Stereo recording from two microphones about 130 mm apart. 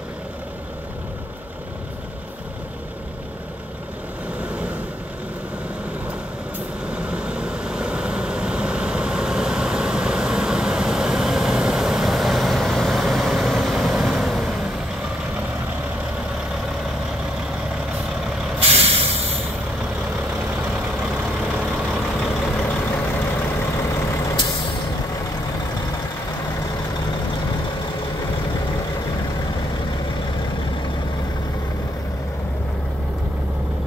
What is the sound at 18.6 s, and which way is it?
Vehicle, 50° right (ahead or behind).